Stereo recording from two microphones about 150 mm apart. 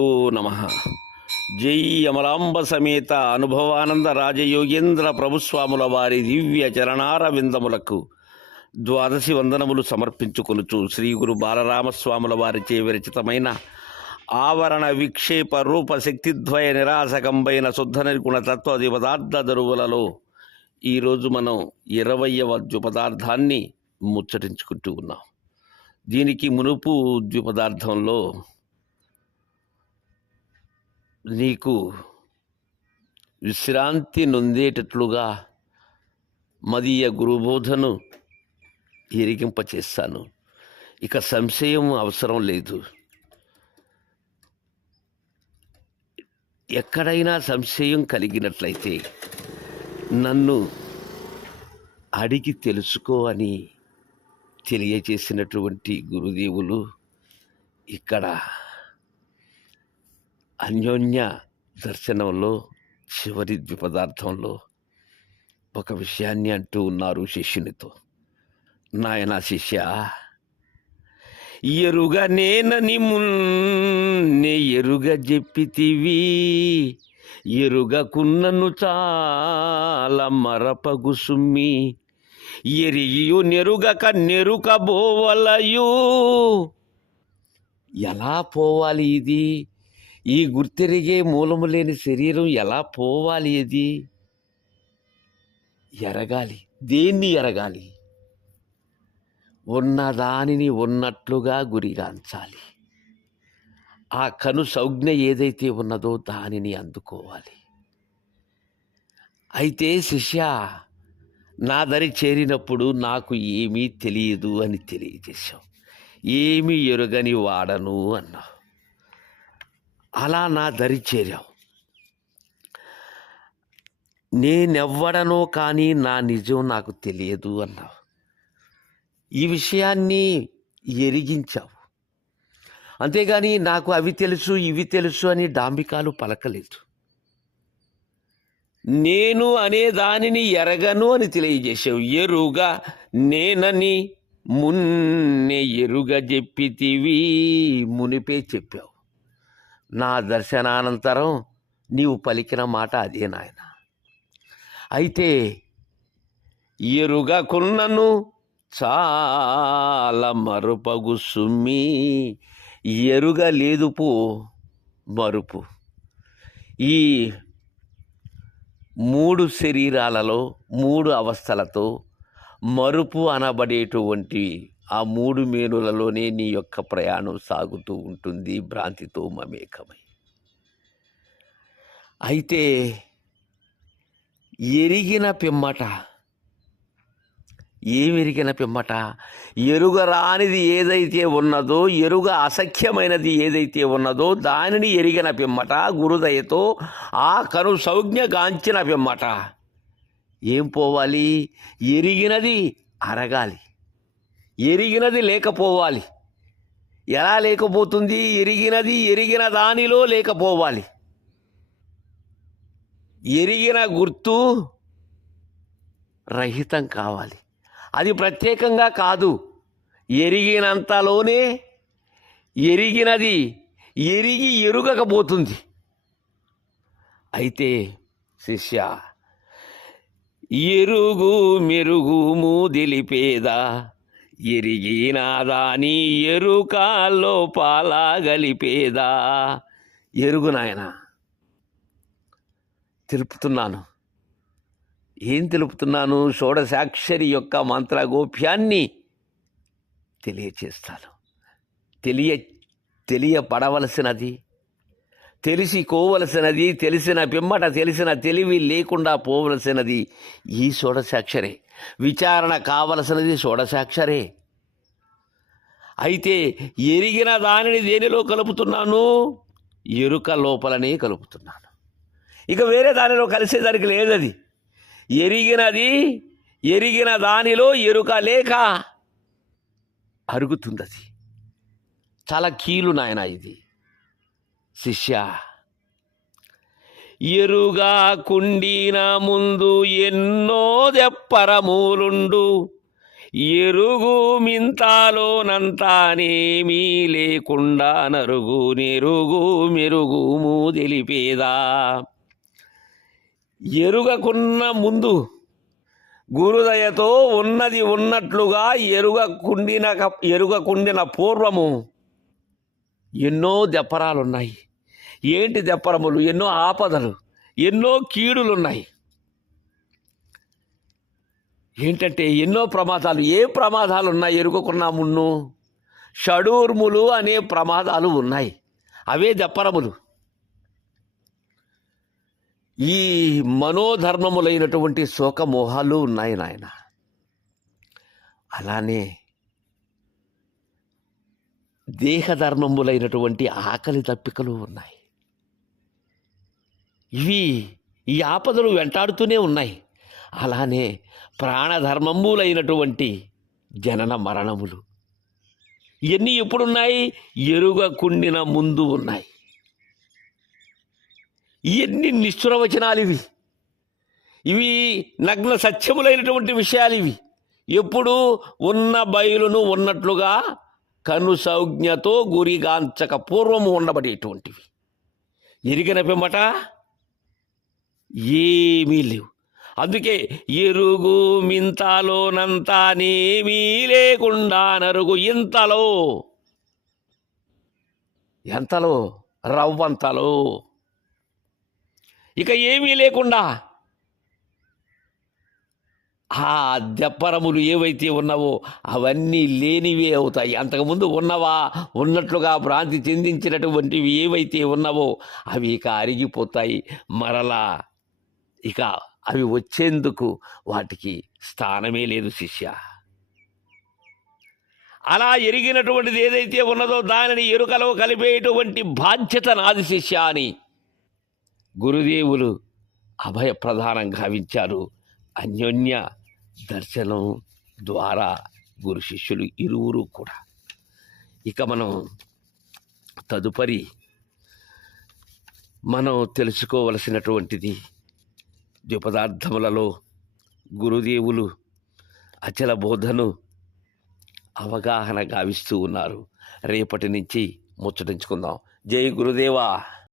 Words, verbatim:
నమః. జై అమలాంబ సమేత అనుభవానంద రాజయోగేంద్ర ప్రభుస్వాముల వారి దివ్య చరణార విందములకు ద్వాదశి వందనములు సమర్పించుకొనుచు శ్రీ గురు బాలరామస్వాముల వారిచే విరచితమైన ఆవరణ విక్షేప రూప శక్తిద్వయ నిరాశకంబైన శుద్ధ నిర్గుణ తత్వది పదార్థ దరువులలో ఈరోజు మనం ఇరవయవ ద్విపదార్థాన్ని ముచ్చటించుకుంటూ ఉన్నాం. దీనికి మునుపు ద్విపదార్థంలో నీకు విశ్రాంతి నొందేటట్లుగా మదీయ గురుబోధను ఎరిగింపచేస్తాను. ఇక సంశయం అవసరం లేదు. ఎక్కడైనా సంశయం కలిగినట్లయితే నన్ను అడిగి తెలుసుకో అని తెలియచేసినటువంటి గురుదేవులు ఇక్కడ అన్యోన్య దర్శనంలో చివరి ద్విపదార్థంలో ఒక విషయాన్ని అంటూ ఉన్నారు శిష్యునితో. నాయనా శిష్య, ఎరుగనేనని మున్నే ఎరుగ చెప్పితివి, ఎరుగకున్నను చాలా మరపగు సుమ్మి, ఎరియు నెరుగక నెరుక బోవలయు. ఎలా పోవాలి ఇది? ఈ గుర్తెరిగే మూలము లేని శరీరం ఎలా పోవాలి? ఇది ఎరగాలి. దేన్ని ఎరగాలి? ఉన్నదానిని ఉన్నట్లుగా గురిగాంచాలి. ఆ కను సంజ్ఞ ఏదైతే ఉన్నదో దానిని అందుకోవాలి. అయితే శిష్య, నా దరి చేరినప్పుడు నాకు ఏమీ తెలియదు అని తెలియజేశావు. ఏమీ ఎరుగని వాడను అన్నావు. అలా నా దరి చేరావు. నేనెవ్వడనో కానీ నా నిజం నాకు తెలియదు అన్నావు. ఈ విషయాన్ని ఎరిగించావు. అంతేగాని నాకు అవి తెలుసు ఇవి తెలుసు అని డాంబికాలు పలకలేదు. నేను అనే దానిని ఎరగను అని తెలియజేశావు. ఎరుగా నేనని మున్నే ఎరుగ చెప్పితివి, మునిపే చెప్పావు. నా దర్శనానంతరం నీవు పలికిన మాట అదే నాయన. అయితే ఎరుగకున్నను చాలా మరుపగు సుమ్మి, ఎరుగ లేదు పో మరుపు. ఈ మూడు శరీరాలలో మూడు అవస్థలతో మరుపు అనబడేటువంటి ఆ మూడు మేనులలోనే నీ యొక్క ప్రయాణం సాగుతూ ఉంటుంది, భ్రాంతితో మమేకమై. అయితే ఎరిగిన పిమ్మట ఏమెరిగిన పిమ్మట ఎరుగరానిది ఏదైతే ఉన్నదో, ఎరుగ అసఖ్యమైనది ఏదైతే ఉన్నదో దానిని ఎరిగిన పిమ్మట గురుదయతో ఆ కను సంజ్ఞ గాంచిన పిమ్మట ఏం పోవాలి? ఎరిగినది అరగాలి. ఎరిగినది లేకపోవాలి. ఎలా లేకపోతుంది? ఎరిగినది ఎరిగిన దానిలో లేకపోవాలి. ఎరిగిన గుర్తు రహితం కావాలి. అది ప్రత్యేకంగా కాదు, ఎరిగినంతలోనే ఎరిగినది ఎరిగి ఎరుగకపోతుంది. అయితే శిష్య, ఎరుగు మెరుగు మూదిలిపేద, ఎరిగినాదాని ఎరుకాల్లో పాలా గలిపేదా. ఎరుగు నాయన, తెలుపుతున్నాను. ఏం తెలుపుతున్నాను? షోడశాక్షరి యొక్క మంత్రగోప్యాన్ని తెలియచేస్తాను. తెలియ తెలియపడవలసినది, తెలిసికోవలసినది, తెలిసిన పిమ్మట తెలిసిన తెలివి లేకుండా పోవలసినది ఈ షోడశాక్షరే. విచారణ కావలసినది షోడశాక్షరే. అయితే ఎరిగిన దానిని దేనిలో కలుపుతున్నాను? ఎరుక లోపలనే కలుపుతున్నాను. ఇక వేరే దానిలో కలిసేదానికి లేదది. ఎరిగినది ఎరిగిన దానిలో ఎరుక లేక అరుగుతుంది. అది చాలా కీలు నాయన. ఇది శిష్య, ఎరుగా కుండిన ముందు ఎన్నో దెప్పరములుండు, ఎరుగు మింతాలోనంతానేమీ లేకుండా నరుగు నెరుగు మెరుగుము తెలిపేదా. ఎరుగకున్న ముందు గురుదయతో ఉన్నది ఉన్నట్లుగా ఎరుగకుండిన ఎరుగకుండిన పూర్వము ఎన్నో దెప్పరాలున్నాయి. ఏంటి దెప్పరములు? ఎన్నో ఆపదలు, ఎన్నో కీడులున్నాయి. ఏంటంటే ఎన్నో ప్రమాదాలు. ఏ ప్రమాదాలు ఉన్నాయి? ఎరుగకున్నా మున్ను షడూర్ములు అనే ప్రమాదాలు ఉన్నాయి. అవే దెప్పరములు. ఈ మనోధర్మములైనటువంటి శోకమోహాలు ఉన్నాయి నాయన. అలానే దేహధర్మములైనటువంటి ఆకలి తప్పికలు ఉన్నాయి. ఇవి ఈ ఆపదలు వెంటాడుతూనే ఉన్నాయి. అలానే ప్రాణధర్మములైనటువంటి జనన మరణములు ఇవన్నీ ఎప్పుడున్నాయి? ఎరుగకుండిన ముందు ఉన్నాయి. ఇవన్నీ నిష్ఠుర వచనాలు. ఇవి ఇవి నగ్న సత్యములైనటువంటి విషయాలు. ఇవి ఎప్పుడు ఉన్న బయలును ఉన్నట్లుగా కను సౌజ్ఞతో గురిగాంచక పూర్వము ఉండబడేటువంటివి. ఎరిగిన పిమ్మట ఏమీ లేవు. అందుకే ఎరుగు మింతలోనంతానేమీ లేకుండా నరుగు. ఇంతలో, ఎంతలో? రవ్వంతలో. ఇక ఏమీ లేకుండా ఆ దెప్పరములు ఏవైతే ఉన్నావో అవన్నీ లేనివే అవుతాయి. అంతకుముందు ఉన్నవా ఉన్నట్లుగా భ్రాంతి చెందించినటువంటివి ఏవైతే ఉన్నావో అవి ఇక అరిగిపోతాయి. మరలా ఇక అవి వచ్చేందుకు వాటికి స్థానమే లేదు శిష్య. అలా ఎరిగినటువంటిది ఏదైతే ఉన్నదో దానిని ఎరుకలో కలిపేటువంటి బాధ్యత నాది శిష్య అని గురుదేవులు అభయప్రదానం గావించారు. అన్యోన్య దర్శనం ద్వారా గురు శిష్యులు ఇరువురు కూడా. ఇక మనం తదుపరి మనం తెలుసుకోవలసినటువంటిది ద్విపదార్థములలో గురుదేవులు అచల బోధను అవగాహన గావిస్తూ ఉన్నారు. రేపటి నుంచి ముచ్చటించుకుందాం. జై గురుదేవా.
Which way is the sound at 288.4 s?
50° left (ahead or behind).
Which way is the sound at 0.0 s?
65° left (ahead or behind).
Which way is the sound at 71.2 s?
75° left (ahead or behind).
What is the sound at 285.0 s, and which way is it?
Speech, 50° left (ahead or behind).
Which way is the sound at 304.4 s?
25° left (ahead or behind).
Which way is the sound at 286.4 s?
60° left (ahead or behind).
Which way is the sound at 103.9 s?
50° left (ahead or behind).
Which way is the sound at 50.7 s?
30° left (ahead or behind).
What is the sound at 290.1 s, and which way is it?
Speech, 40° left (ahead or behind).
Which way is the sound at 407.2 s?
60° left (ahead or behind).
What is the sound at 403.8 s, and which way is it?
Speech, 40° left (ahead or behind).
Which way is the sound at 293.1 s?
60° left (ahead or behind).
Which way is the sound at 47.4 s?
75° left (ahead or behind).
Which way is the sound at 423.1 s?
35° left (ahead or behind).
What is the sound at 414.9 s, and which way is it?
A man's voice, 65° left (ahead or behind).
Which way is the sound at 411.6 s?
50° left (ahead or behind).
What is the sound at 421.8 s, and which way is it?
A man's voice, 65° left (ahead or behind).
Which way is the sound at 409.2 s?
25° left (ahead or behind).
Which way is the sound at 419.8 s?
30° left (ahead or behind).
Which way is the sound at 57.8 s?
70° left (ahead or behind).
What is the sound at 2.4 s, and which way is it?
A man's voice, 45° left (ahead or behind).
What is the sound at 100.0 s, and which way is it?
A man's voice, 30° left (ahead or behind).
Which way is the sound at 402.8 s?
30° left (ahead or behind).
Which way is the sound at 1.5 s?
50° left (ahead or behind).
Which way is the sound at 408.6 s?
40° left (ahead or behind).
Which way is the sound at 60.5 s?
55° left (ahead or behind).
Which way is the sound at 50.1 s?
65° left (ahead or behind).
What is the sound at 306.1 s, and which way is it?
Speech, 15° left (ahead or behind).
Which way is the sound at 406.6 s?
45° left (ahead or behind).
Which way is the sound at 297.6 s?
55° left (ahead or behind).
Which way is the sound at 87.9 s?
40° left (ahead or behind).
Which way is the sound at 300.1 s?
40° left (ahead or behind).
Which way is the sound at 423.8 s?
55° left (ahead or behind).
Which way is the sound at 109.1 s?
50° left (ahead or behind).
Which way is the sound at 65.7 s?
70° left (ahead or behind).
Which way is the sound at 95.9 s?
40° left (ahead or behind).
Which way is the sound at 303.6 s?
25° left (ahead or behind).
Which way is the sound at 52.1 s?
60° left (ahead or behind).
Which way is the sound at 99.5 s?
30° left (ahead or behind).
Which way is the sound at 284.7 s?
35° left (ahead or behind).